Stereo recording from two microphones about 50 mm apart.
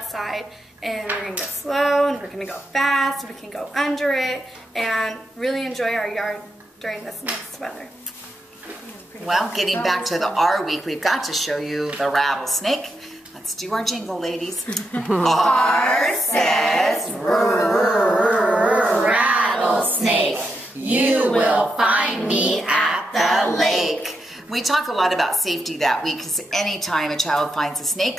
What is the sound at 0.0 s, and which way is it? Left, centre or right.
A woman's voice, centre.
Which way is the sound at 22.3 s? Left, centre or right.
Right.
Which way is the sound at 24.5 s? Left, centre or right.
Centre.